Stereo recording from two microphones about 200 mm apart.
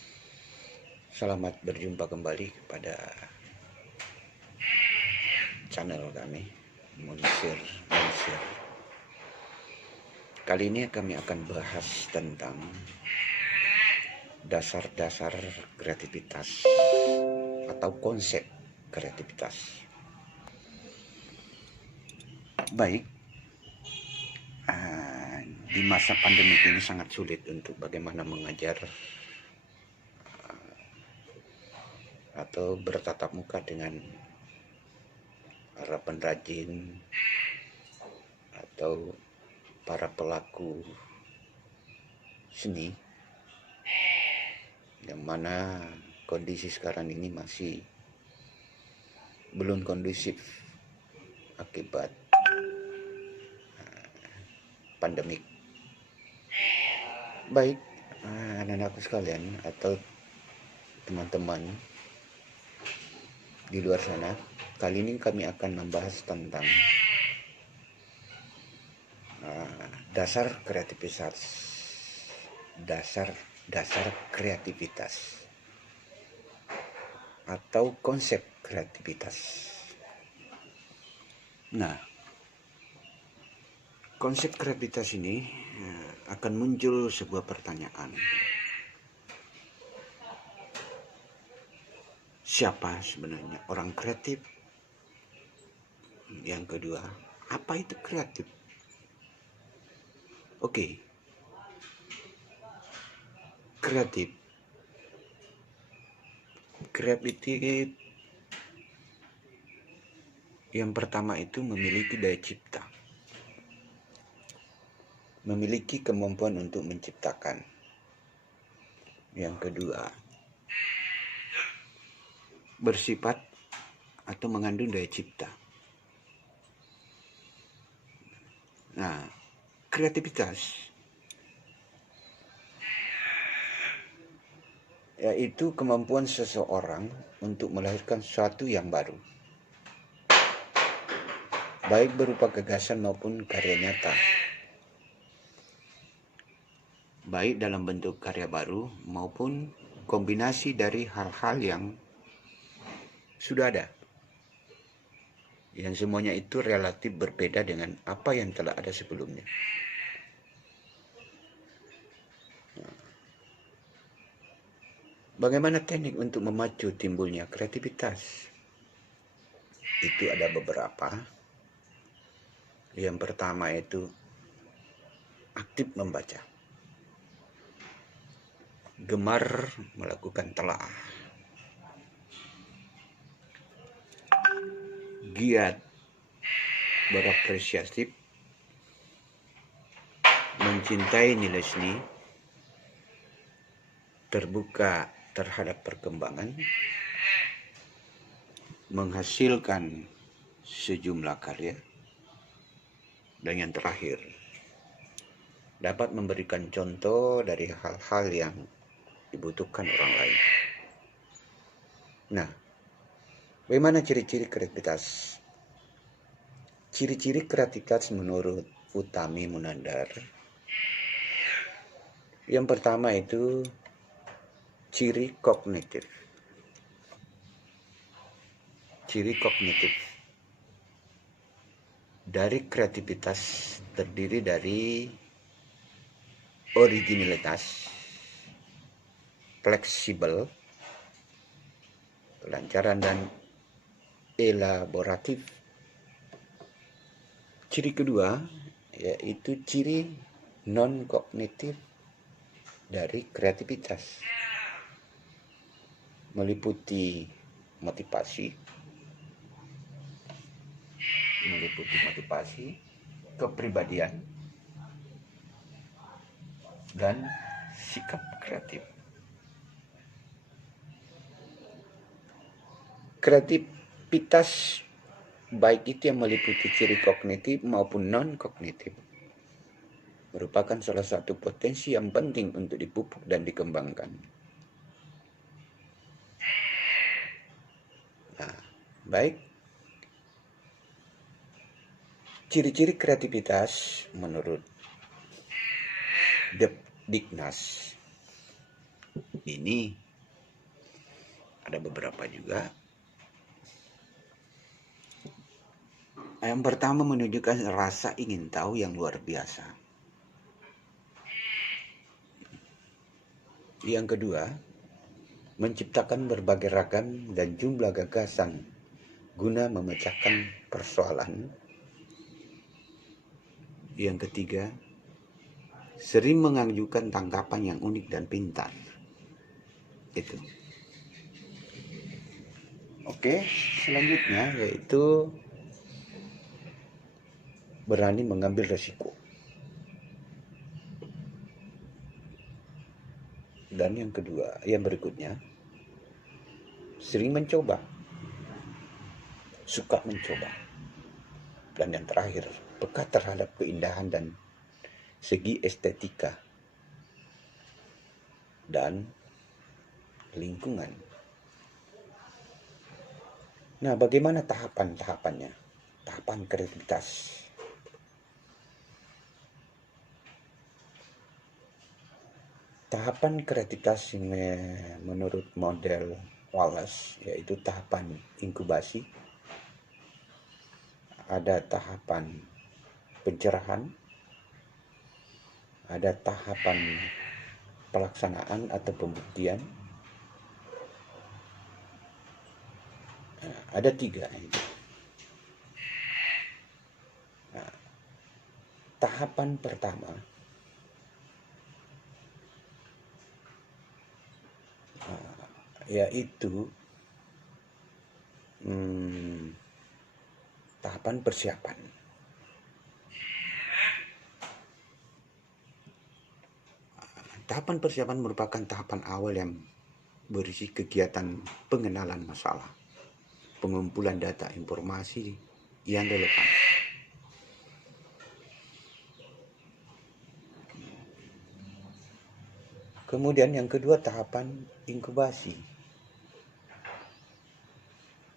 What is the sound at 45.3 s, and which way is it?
Speech, 10° left (ahead or behind).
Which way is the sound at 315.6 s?
15° left (ahead or behind).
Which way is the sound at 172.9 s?
10° left (ahead or behind).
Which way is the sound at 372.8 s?
15° left (ahead or behind).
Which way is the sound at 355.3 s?
15° left (ahead or behind).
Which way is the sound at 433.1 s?
15° left (ahead or behind).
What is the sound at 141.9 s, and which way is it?
Speech, 10° left (ahead or behind).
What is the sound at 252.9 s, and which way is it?
Speech, 15° left (ahead or behind).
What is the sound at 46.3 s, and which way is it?
Speech, 10° left (ahead or behind).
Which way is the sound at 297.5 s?
50° left (ahead or behind).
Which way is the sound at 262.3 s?
10° left (ahead or behind).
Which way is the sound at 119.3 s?
15° left (ahead or behind).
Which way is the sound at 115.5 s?
15° left (ahead or behind).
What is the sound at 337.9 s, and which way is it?
A man's voice, 20° left (ahead or behind).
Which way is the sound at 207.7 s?
10° left (ahead or behind).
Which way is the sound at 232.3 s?
10° left (ahead or behind).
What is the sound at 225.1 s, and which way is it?
Speech, 15° left (ahead or behind).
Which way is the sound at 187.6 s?
5° left (ahead or behind).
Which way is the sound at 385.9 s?
20° left (ahead or behind).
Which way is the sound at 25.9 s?
10° left (ahead or behind).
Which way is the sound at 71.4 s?
35° left (ahead or behind).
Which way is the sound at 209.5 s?
5° left (ahead or behind).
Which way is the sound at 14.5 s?
10° left (ahead or behind).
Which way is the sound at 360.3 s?
15° left (ahead or behind).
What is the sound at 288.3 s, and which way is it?
Speech, 25° left (ahead or behind).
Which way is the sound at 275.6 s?
15° left (ahead or behind).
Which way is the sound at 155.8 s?
10° left (ahead or behind).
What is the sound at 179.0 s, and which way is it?
Speech, 10° left (ahead or behind).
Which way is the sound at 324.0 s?
10° left (ahead or behind).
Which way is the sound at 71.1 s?
15° left (ahead or behind).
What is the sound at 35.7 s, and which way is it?
Speech, 10° left (ahead or behind).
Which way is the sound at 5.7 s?
Centre (ahead or behind).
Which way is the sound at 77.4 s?
15° left (ahead or behind).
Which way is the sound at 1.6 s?
10° left (ahead or behind).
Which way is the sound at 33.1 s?
10° left (ahead or behind).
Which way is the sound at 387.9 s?
15° left (ahead or behind).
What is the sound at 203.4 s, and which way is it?
Speech, 10° left (ahead or behind).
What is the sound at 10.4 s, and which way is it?
Speech, 5° left (ahead or behind).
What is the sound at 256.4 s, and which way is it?
Speech, 15° left (ahead or behind).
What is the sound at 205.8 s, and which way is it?
Speech, 10° left (ahead or behind).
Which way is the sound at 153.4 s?
15° left (ahead or behind).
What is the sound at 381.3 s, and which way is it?
Speech, 20° left (ahead or behind).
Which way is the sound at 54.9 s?
15° left (ahead or behind).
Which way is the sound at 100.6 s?
15° left (ahead or behind).